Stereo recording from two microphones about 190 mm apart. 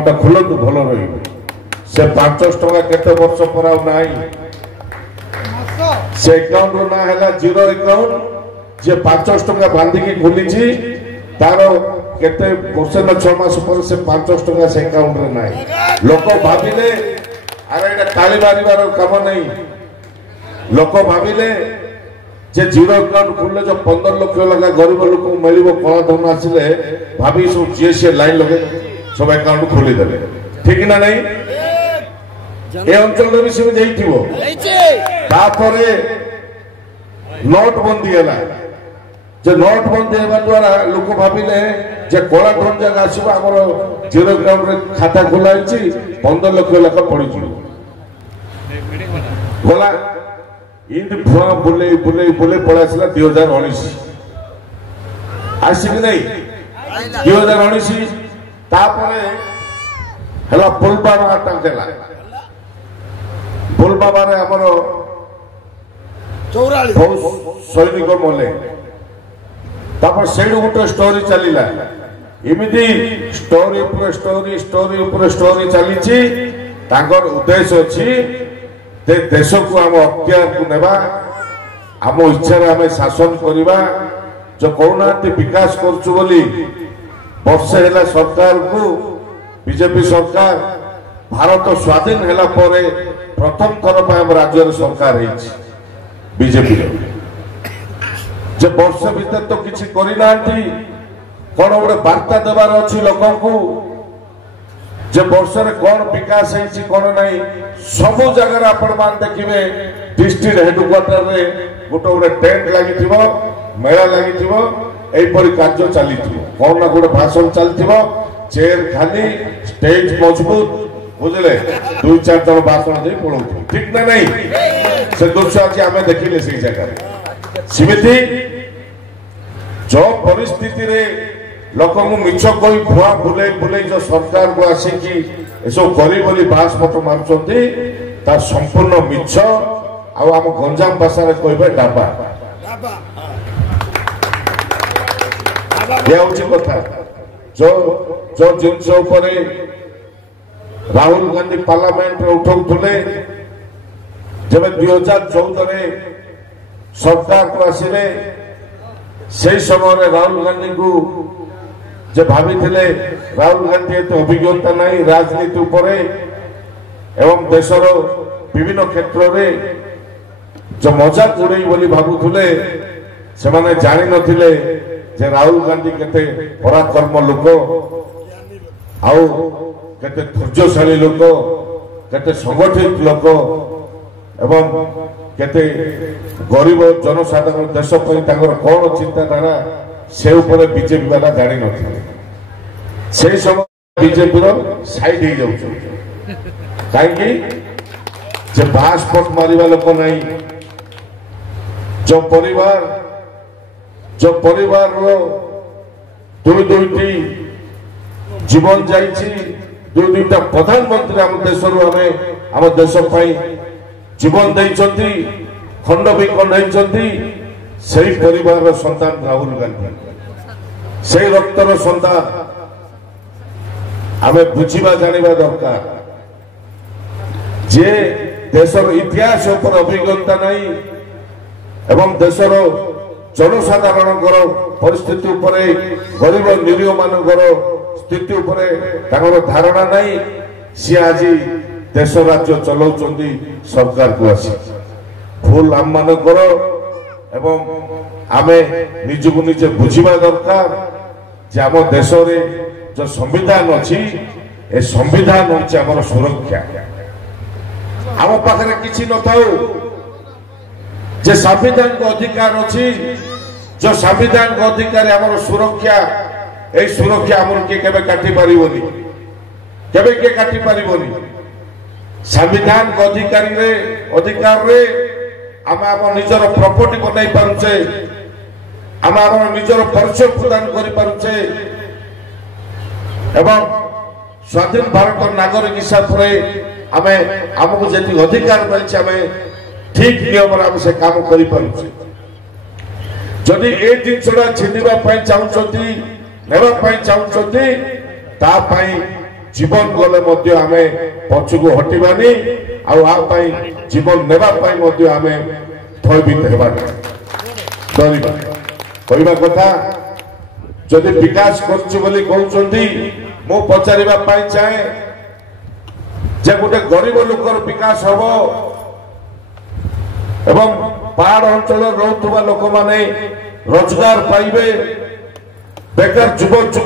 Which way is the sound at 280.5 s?
35° right (ahead or behind).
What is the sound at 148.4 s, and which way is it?
A man's voice, 30° right (ahead or behind).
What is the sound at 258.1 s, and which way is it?
A man's voice, 30° right (ahead or behind).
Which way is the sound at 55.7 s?
35° right (ahead or behind).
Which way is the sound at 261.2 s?
30° right (ahead or behind).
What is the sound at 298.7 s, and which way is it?
A man's voice, 30° right (ahead or behind).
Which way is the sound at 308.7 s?
35° right (ahead or behind).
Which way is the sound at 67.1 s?
30° right (ahead or behind).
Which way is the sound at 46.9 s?
30° right (ahead or behind).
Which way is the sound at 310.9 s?
30° right (ahead or behind).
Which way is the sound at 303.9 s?
30° right (ahead or behind).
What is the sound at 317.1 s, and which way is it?
A man's voice, 35° right (ahead or behind).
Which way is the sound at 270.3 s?
30° right (ahead or behind).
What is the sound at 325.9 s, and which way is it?
A man's voice, 30° right (ahead or behind).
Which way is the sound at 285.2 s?
30° right (ahead or behind).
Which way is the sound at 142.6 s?
30° left (ahead or behind).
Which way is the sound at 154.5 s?
30° right (ahead or behind).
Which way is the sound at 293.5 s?
30° right (ahead or behind).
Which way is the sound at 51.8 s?
35° right (ahead or behind).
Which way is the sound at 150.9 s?
30° right (ahead or behind).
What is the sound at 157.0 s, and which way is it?
A man's voice, 35° right (ahead or behind).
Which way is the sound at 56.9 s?
15° left (ahead or behind).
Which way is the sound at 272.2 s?
35° right (ahead or behind).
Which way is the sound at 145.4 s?
40° left (ahead or behind).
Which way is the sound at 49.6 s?
35° right (ahead or behind).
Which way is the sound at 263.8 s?
30° right (ahead or behind).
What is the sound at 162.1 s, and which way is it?
A man's voice, 30° right (ahead or behind).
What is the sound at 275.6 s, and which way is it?
A man's voice, 35° right (ahead or behind).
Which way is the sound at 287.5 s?
30° right (ahead or behind).